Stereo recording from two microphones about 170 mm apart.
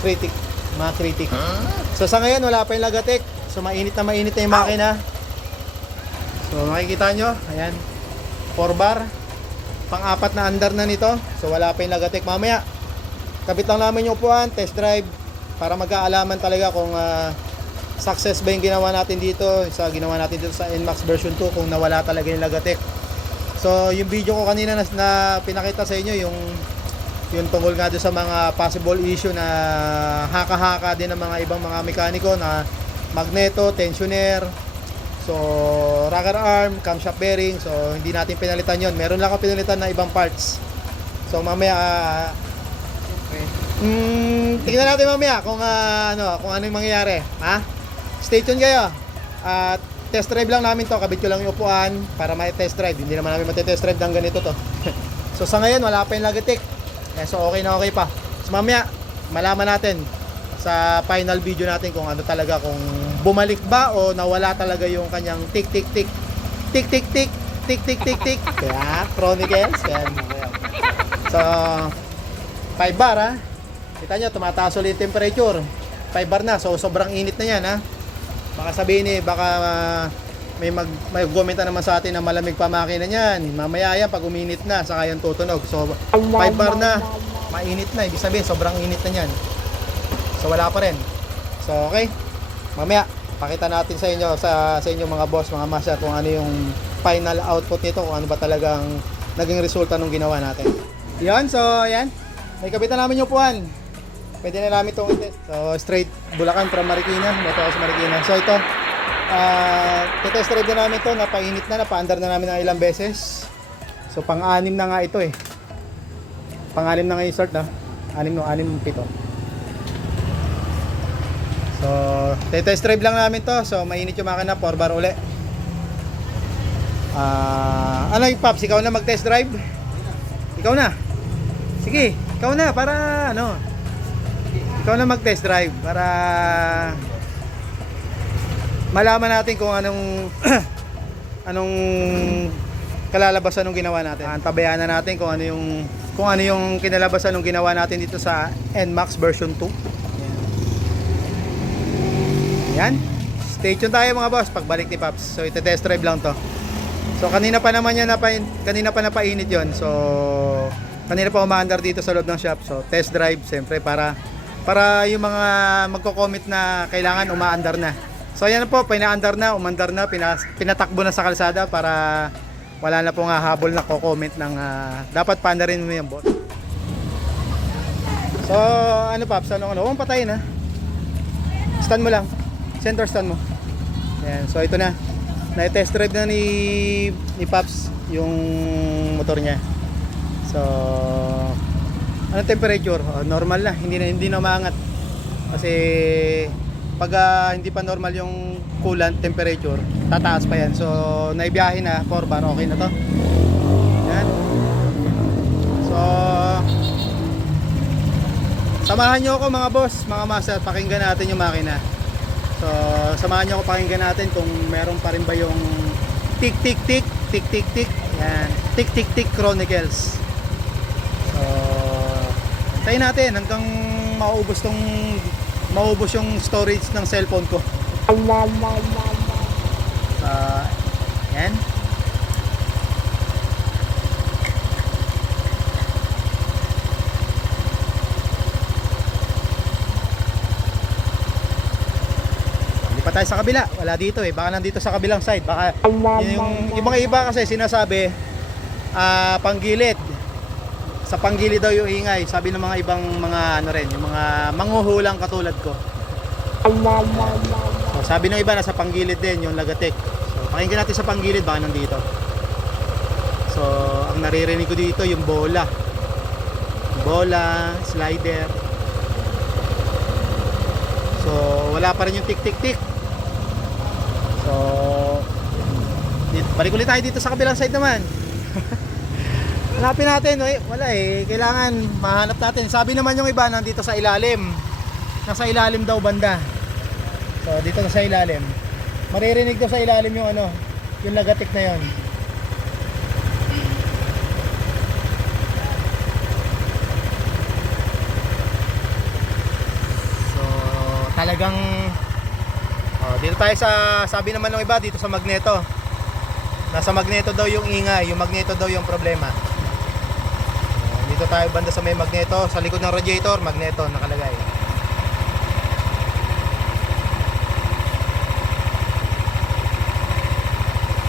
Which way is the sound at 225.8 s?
5° left (ahead or behind).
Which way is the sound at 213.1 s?
5° left (ahead or behind).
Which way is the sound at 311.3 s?
15° right (ahead or behind).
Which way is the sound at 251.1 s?
Centre (ahead or behind).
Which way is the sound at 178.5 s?
5° left (ahead or behind).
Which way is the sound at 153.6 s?
10° left (ahead or behind).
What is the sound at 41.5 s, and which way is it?
Speech, centre (ahead or behind).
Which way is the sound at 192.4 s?
5° left (ahead or behind).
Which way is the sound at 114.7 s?
20° right (ahead or behind).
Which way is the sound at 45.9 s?
Centre (ahead or behind).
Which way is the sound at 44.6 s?
5° left (ahead or behind).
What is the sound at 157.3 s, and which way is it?
Speech, 5° left (ahead or behind).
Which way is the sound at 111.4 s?
Centre (ahead or behind).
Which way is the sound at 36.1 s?
Centre (ahead or behind).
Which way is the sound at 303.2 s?
5° left (ahead or behind).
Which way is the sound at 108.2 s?
30° left (ahead or behind).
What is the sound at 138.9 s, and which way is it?
Speech, 5° left (ahead or behind).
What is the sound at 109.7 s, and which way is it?
Speech, 25° left (ahead or behind).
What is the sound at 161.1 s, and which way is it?
Speech, 5° left (ahead or behind).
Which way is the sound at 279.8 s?
10° left (ahead or behind).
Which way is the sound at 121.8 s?
Centre (ahead or behind).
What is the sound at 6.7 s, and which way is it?
Speech, centre (ahead or behind).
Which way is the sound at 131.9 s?
5° left (ahead or behind).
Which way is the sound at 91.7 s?
5° left (ahead or behind).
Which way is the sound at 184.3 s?
10° left (ahead or behind).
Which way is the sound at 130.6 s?
5° left (ahead or behind).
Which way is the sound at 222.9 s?
5° left (ahead or behind).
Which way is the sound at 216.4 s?
5° left (ahead or behind).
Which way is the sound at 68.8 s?
Centre (ahead or behind).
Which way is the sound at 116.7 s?
15° right (ahead or behind).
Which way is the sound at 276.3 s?
5° left (ahead or behind).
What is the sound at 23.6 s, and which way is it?
Speech, centre (ahead or behind).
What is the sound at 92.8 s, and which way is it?
Speech, centre (ahead or behind).